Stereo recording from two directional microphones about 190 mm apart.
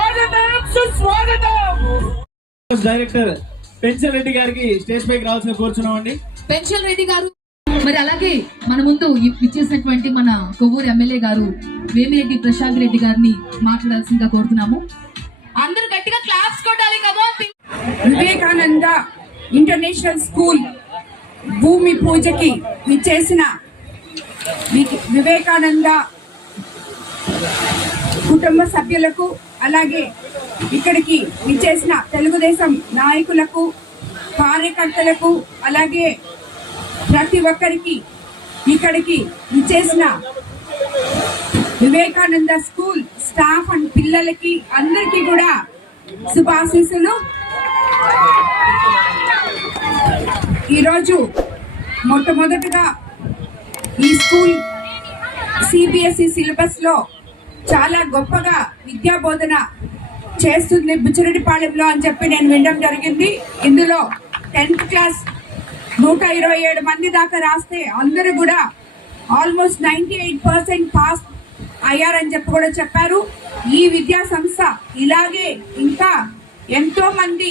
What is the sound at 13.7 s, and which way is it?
Speech, 55° left (ahead or behind).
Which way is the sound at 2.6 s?
55° right (ahead or behind).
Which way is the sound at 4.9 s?
55° right (ahead or behind).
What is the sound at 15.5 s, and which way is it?
A woman's voice, 40° right (ahead or behind).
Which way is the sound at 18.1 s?
35° right (ahead or behind).